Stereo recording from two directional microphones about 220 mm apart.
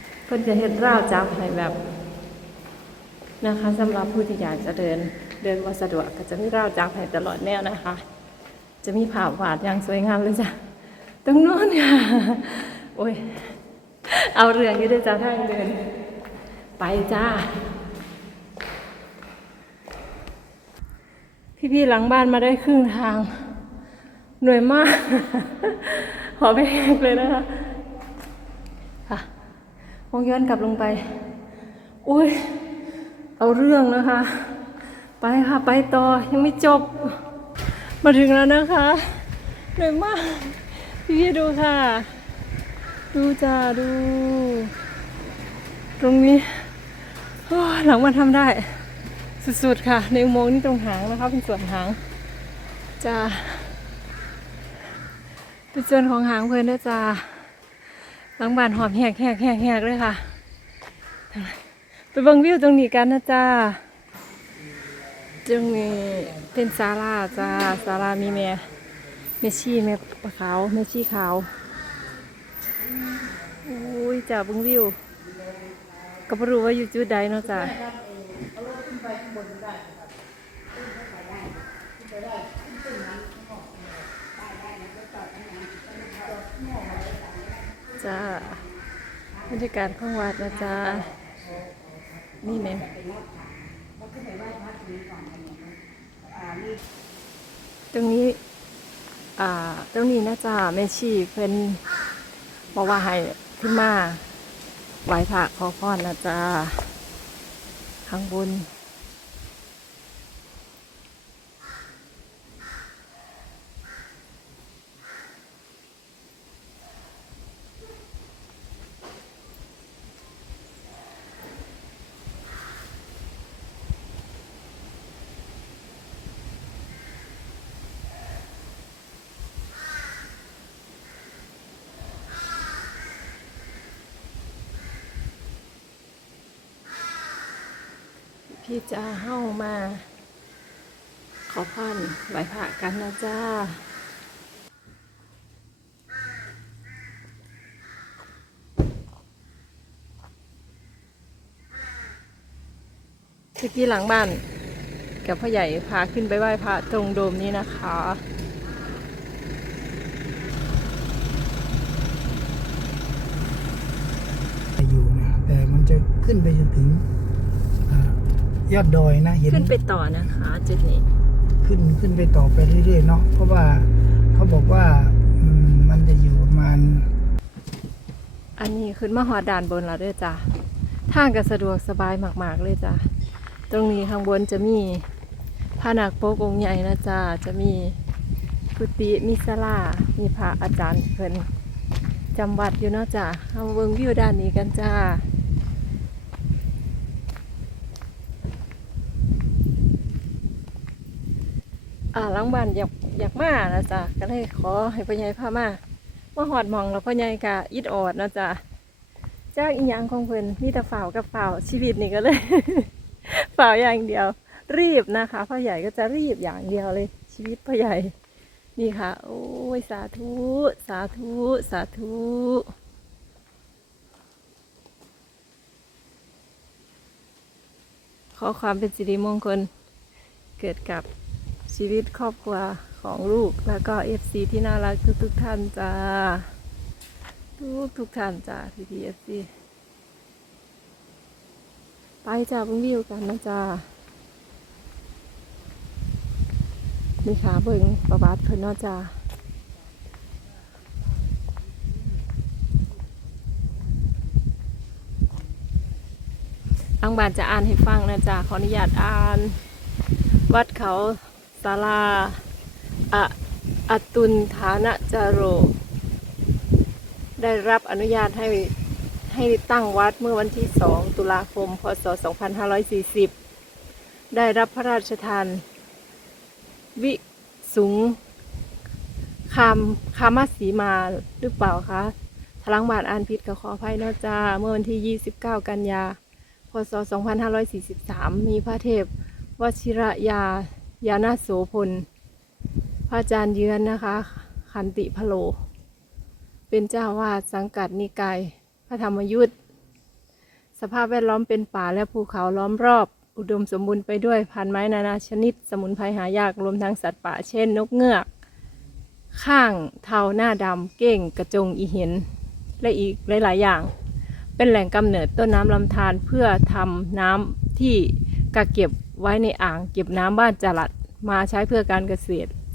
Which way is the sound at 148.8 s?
15° left (ahead or behind).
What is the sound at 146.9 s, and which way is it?
Crow, 45° right (ahead or behind).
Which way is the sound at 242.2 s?
15° right (ahead or behind).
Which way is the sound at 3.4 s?
10° left (ahead or behind).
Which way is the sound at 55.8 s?
5° right (ahead or behind).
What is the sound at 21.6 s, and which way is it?
A woman's voice, 10° right (ahead or behind).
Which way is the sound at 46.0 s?
10° left (ahead or behind).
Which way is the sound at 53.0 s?
Centre (ahead or behind).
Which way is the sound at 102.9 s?
10° left (ahead or behind).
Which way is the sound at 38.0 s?
5° left (ahead or behind).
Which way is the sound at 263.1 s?
Centre (ahead or behind).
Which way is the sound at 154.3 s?
45° right (ahead or behind).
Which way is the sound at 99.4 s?
10° left (ahead or behind).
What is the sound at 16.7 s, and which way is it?
A woman's voice, 5° right (ahead or behind).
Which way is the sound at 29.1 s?
Centre (ahead or behind).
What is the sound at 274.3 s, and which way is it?
Speech, centre (ahead or behind).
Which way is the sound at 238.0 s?
5° right (ahead or behind).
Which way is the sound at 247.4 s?
20° right (ahead or behind).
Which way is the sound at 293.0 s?
Centre (ahead or behind).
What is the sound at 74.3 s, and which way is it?
Speech, 5° right (ahead or behind).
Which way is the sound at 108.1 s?
10° left (ahead or behind).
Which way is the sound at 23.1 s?
Centre (ahead or behind).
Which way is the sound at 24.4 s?
10° right (ahead or behind).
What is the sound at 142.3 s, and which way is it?
Speech, 5° left (ahead or behind).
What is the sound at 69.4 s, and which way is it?
Speech, centre (ahead or behind).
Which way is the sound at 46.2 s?
5° left (ahead or behind).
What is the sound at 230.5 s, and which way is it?
Speech, 5° right (ahead or behind).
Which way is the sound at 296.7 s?
Centre (ahead or behind).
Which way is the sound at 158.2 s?
45° right (ahead or behind).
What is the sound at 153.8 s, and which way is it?
Speech, 5° right (ahead or behind).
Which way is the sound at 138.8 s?
Centre (ahead or behind).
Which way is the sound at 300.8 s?
5° left (ahead or behind).